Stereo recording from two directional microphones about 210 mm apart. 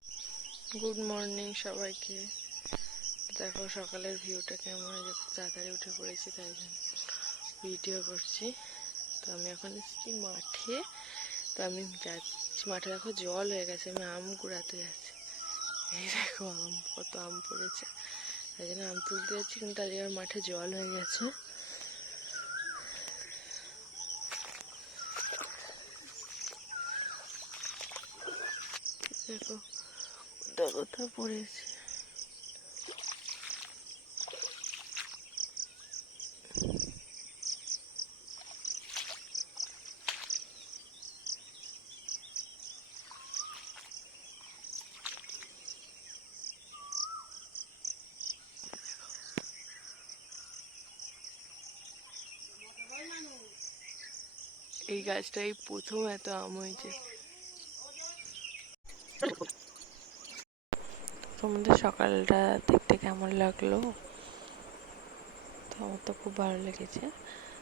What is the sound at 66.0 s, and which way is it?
Speech, 40° right (ahead or behind).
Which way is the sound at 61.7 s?
45° right (ahead or behind).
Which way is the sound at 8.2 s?
5° left (ahead or behind).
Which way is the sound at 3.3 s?
Centre (ahead or behind).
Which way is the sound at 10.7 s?
Centre (ahead or behind).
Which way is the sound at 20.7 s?
20° left (ahead or behind).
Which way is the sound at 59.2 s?
Centre (ahead or behind).